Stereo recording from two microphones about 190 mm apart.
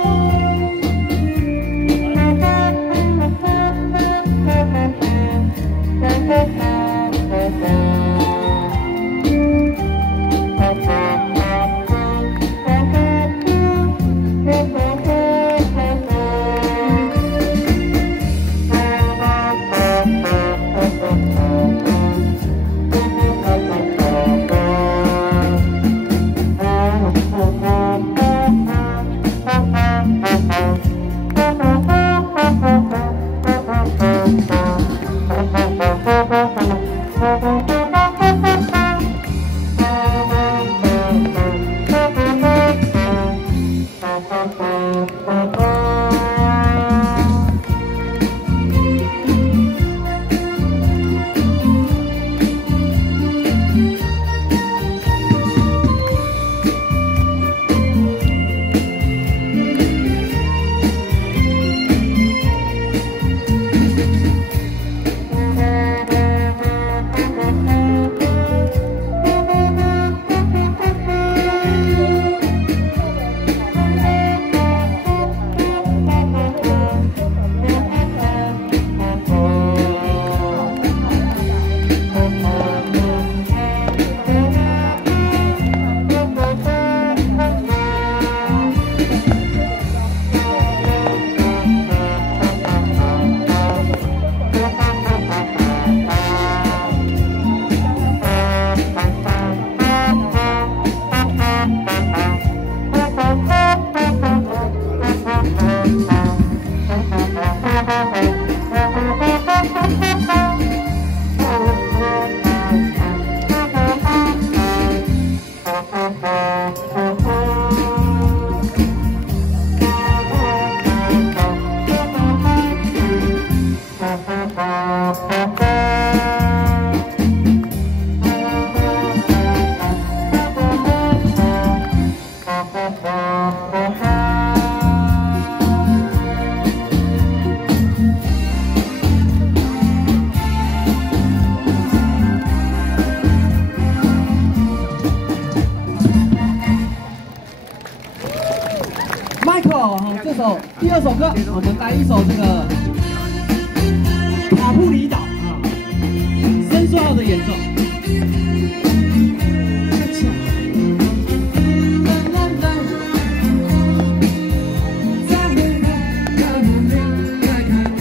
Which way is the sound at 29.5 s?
5° right (ahead or behind).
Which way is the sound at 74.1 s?
55° right (ahead or behind).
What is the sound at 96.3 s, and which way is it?
Music, 15° left (ahead or behind).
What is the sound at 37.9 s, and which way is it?
Music, centre (ahead or behind).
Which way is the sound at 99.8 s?
10° left (ahead or behind).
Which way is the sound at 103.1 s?
Centre (ahead or behind).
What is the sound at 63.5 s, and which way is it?
Music, 55° right (ahead or behind).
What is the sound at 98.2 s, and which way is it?
Music, 10° left (ahead or behind).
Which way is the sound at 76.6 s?
60° right (ahead or behind).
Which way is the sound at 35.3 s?
Centre (ahead or behind).